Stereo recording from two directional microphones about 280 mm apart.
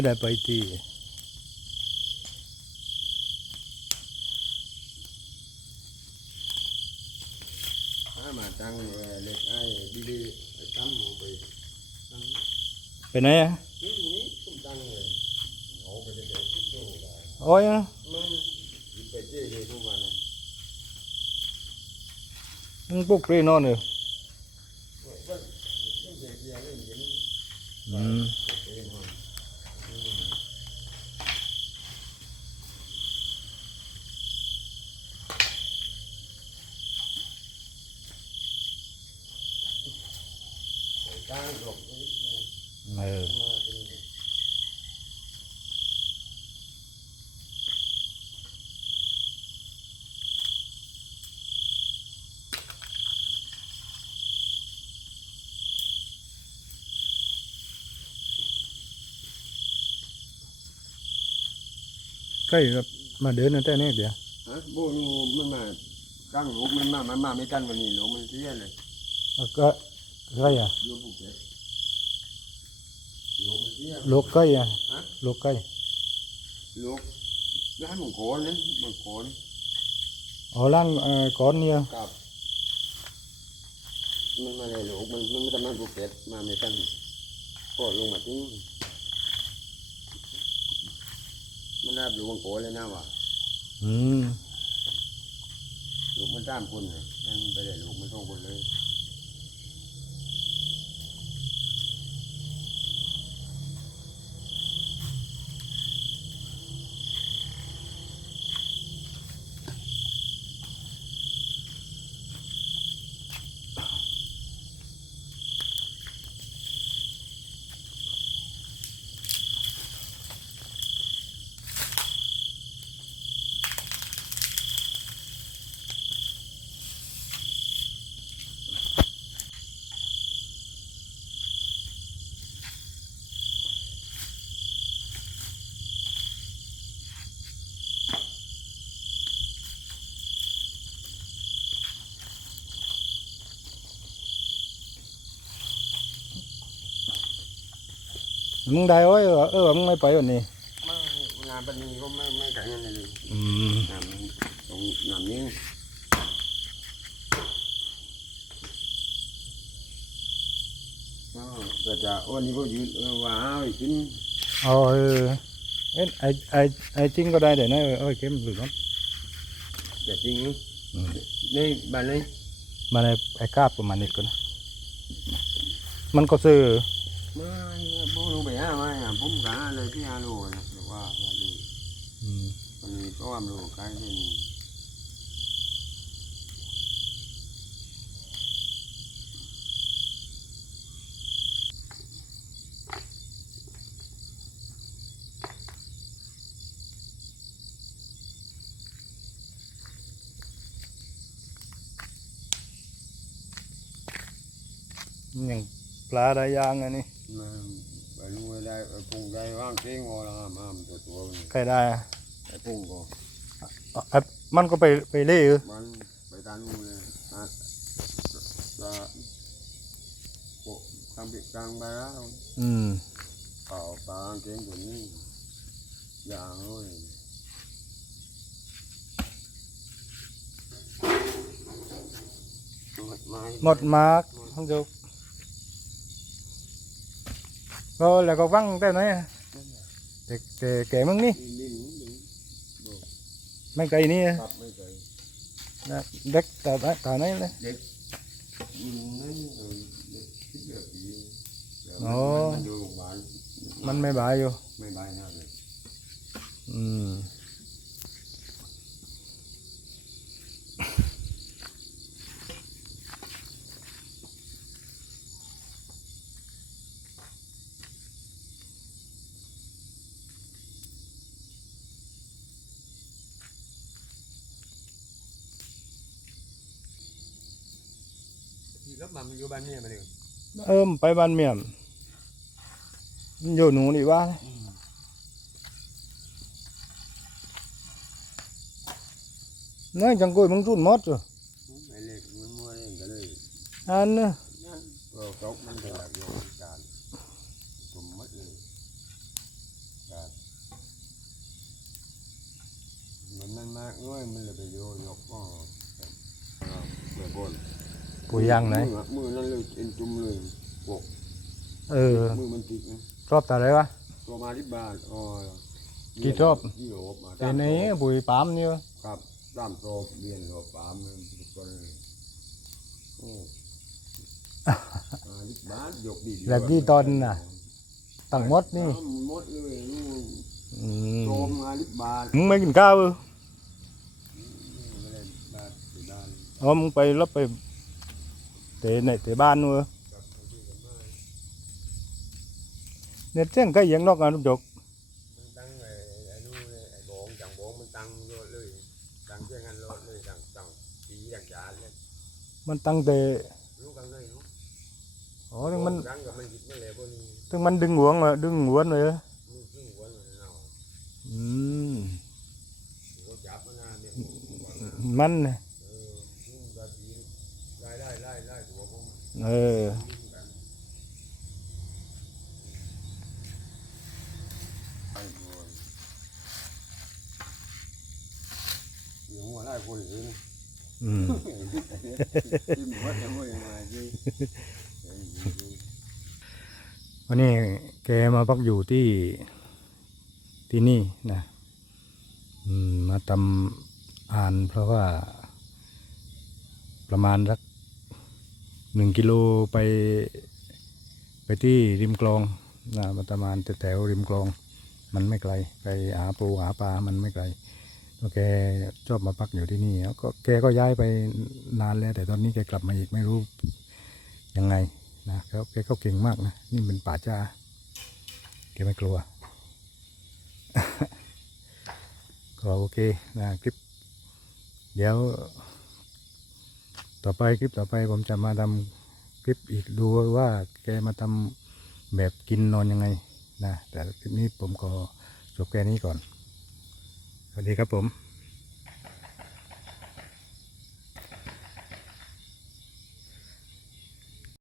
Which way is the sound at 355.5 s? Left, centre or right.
Centre.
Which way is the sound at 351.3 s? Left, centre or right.
Centre.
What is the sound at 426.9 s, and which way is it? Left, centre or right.
Speech, centre.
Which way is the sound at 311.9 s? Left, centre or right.
Centre.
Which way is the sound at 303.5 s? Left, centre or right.
Centre.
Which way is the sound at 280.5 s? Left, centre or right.
Centre.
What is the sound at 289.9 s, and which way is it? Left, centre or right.
Speech, centre.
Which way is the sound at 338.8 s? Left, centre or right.
Centre.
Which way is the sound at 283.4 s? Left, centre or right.
Centre.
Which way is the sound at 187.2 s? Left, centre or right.
Centre.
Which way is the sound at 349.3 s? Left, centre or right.
Centre.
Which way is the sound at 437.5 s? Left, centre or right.
Centre.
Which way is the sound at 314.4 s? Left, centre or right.
Centre.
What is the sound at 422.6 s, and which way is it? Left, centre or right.
Speech, centre.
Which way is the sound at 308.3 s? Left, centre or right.
Centre.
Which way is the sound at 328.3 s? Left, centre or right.
Centre.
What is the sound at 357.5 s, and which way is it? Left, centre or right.
Speech, centre.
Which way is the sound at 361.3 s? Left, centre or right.
Centre.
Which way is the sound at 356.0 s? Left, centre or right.
Centre.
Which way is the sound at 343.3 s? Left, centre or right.
Centre.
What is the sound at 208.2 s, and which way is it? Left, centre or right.
Cricket, right.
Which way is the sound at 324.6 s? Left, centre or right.
Centre.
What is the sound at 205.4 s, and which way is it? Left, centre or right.
Cricket, centre.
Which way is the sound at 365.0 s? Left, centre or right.
Centre.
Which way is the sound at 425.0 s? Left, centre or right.
Centre.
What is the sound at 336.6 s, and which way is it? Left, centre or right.
Speech, centre.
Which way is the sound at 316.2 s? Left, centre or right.
Left.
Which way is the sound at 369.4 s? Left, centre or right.
Centre.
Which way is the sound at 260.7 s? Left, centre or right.
Centre.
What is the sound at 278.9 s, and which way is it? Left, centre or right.
Speech, centre.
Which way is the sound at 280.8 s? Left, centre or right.
Centre.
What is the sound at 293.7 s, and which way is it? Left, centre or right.
Speech, centre.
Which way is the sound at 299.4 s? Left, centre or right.
Left.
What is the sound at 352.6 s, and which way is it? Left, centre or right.
Speech, centre.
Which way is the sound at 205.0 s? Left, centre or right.
Centre.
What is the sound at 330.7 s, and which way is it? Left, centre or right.
Speech, centre.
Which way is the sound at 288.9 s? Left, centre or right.
Centre.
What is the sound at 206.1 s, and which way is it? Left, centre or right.
Speech, centre.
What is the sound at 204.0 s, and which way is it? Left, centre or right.
Walk, centre.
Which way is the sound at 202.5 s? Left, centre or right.
Centre.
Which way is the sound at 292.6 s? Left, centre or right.
Centre.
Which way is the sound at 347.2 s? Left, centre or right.
Centre.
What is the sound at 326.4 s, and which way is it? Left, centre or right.
Speech, centre.